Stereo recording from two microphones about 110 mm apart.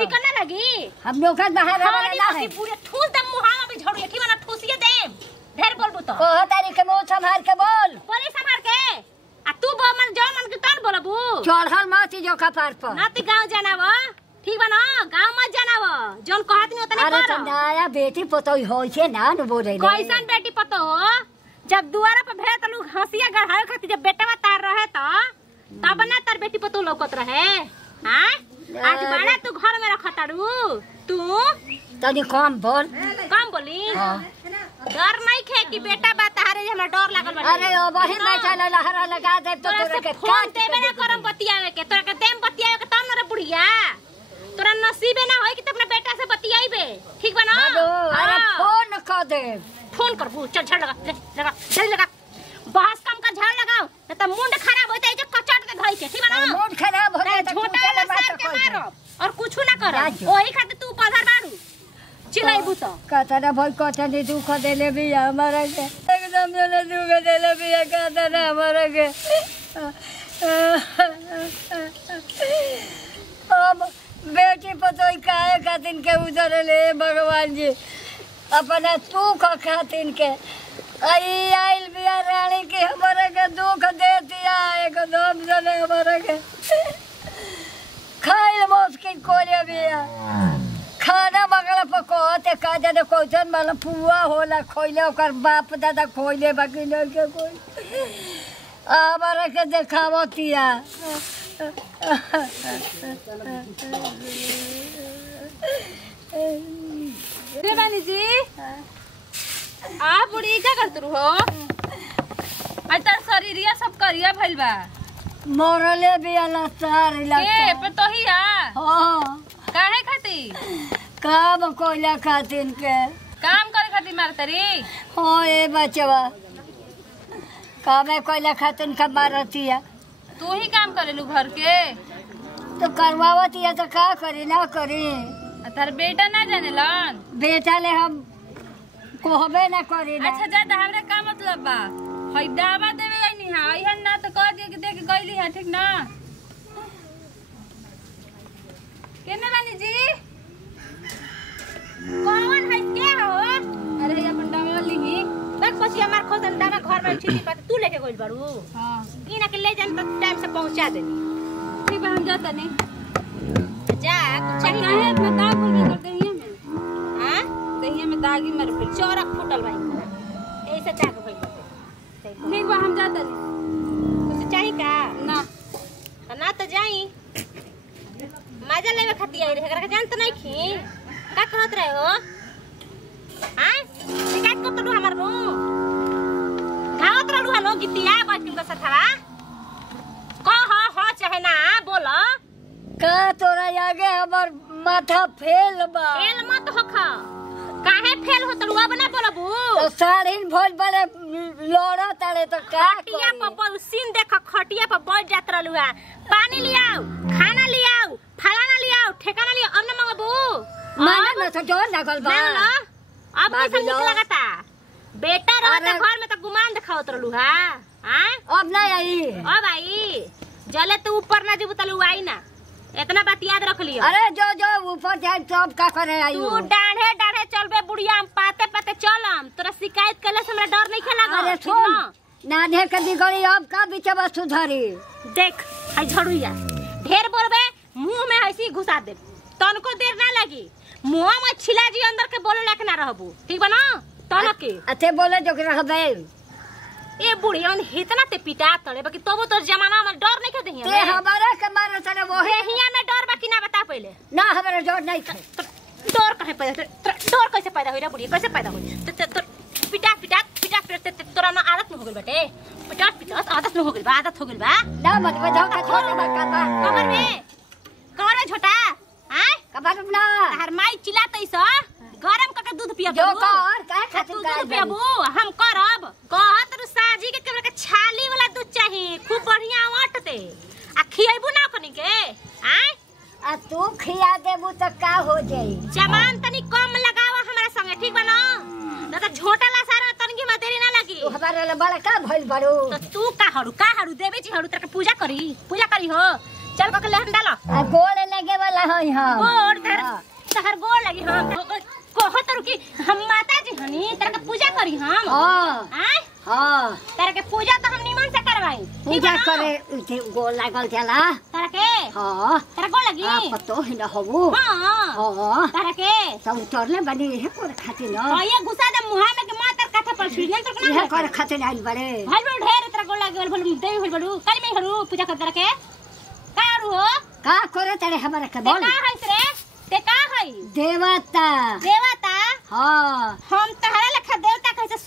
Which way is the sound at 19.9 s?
10° right (ahead or behind).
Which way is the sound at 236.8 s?
5° right (ahead or behind).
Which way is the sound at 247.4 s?
10° right (ahead or behind).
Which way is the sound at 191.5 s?
5° right (ahead or behind).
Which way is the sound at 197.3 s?
5° left (ahead or behind).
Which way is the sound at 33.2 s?
5° right (ahead or behind).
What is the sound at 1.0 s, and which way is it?
A woman's voice, centre (ahead or behind).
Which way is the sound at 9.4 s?
5° right (ahead or behind).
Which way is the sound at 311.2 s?
Centre (ahead or behind).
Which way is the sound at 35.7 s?
Centre (ahead or behind).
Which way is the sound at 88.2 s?
Centre (ahead or behind).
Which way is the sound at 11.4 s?
5° left (ahead or behind).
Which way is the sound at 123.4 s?
10° right (ahead or behind).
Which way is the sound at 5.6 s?
5° right (ahead or behind).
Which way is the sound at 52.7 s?
5° right (ahead or behind).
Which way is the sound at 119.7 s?
5° right (ahead or behind).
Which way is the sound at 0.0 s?
10° right (ahead or behind).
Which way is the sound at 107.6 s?
20° right (ahead or behind).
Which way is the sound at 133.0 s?
Centre (ahead or behind).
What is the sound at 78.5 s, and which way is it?
Child singing, centre (ahead or behind).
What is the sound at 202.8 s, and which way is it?
A woman's voice, 10° right (ahead or behind).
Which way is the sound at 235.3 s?
15° right (ahead or behind).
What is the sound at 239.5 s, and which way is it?
Speech, 5° right (ahead or behind).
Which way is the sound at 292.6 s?
15° right (ahead or behind).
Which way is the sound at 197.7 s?
5° right (ahead or behind).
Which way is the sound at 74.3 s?
Centre (ahead or behind).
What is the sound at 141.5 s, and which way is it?
Speech, 90° right.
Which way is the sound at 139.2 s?
50° right (ahead or behind).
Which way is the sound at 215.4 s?
10° right (ahead or behind).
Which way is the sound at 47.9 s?
Centre (ahead or behind).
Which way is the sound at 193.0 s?
Centre (ahead or behind).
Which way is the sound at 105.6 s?
Centre (ahead or behind).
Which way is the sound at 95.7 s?
Centre (ahead or behind).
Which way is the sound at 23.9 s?
10° right (ahead or behind).